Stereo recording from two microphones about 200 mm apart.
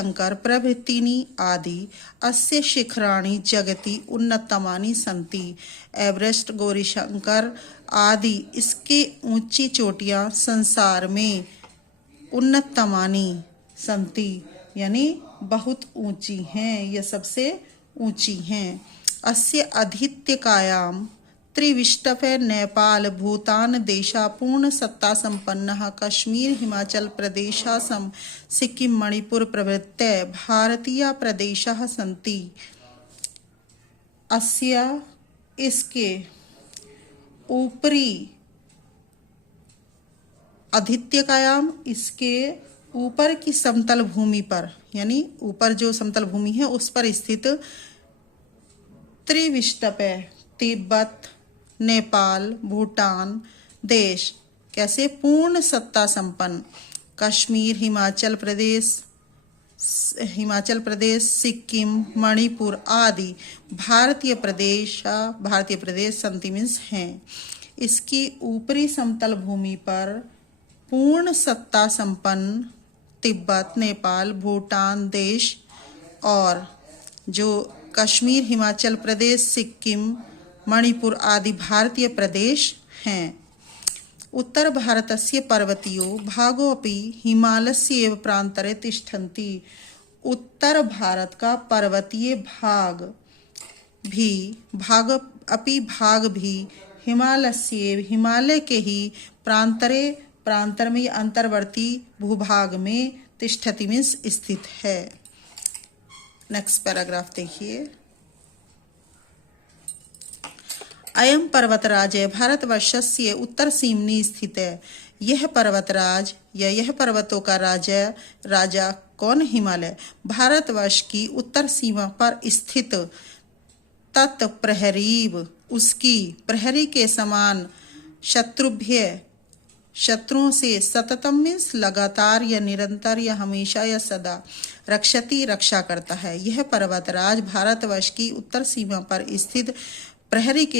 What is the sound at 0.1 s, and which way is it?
A woman's voice, 50° left (ahead or behind).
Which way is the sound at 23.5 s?
50° left (ahead or behind).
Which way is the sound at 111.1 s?
55° left (ahead or behind).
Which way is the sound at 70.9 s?
50° left (ahead or behind).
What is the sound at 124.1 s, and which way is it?
A woman's voice, 50° left (ahead or behind).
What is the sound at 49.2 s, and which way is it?
Speech, 55° left (ahead or behind).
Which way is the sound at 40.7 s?
50° left (ahead or behind).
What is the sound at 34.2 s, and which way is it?
Speech, 50° left (ahead or behind).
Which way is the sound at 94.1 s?
55° left (ahead or behind).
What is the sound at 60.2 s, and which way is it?
Speech, 55° left (ahead or behind).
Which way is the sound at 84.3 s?
50° left (ahead or behind).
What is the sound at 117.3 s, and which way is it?
A woman's voice, 50° left (ahead or behind).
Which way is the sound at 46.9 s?
50° left (ahead or behind).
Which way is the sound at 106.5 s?
50° left (ahead or behind).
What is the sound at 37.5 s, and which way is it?
Speech, 50° left (ahead or behind).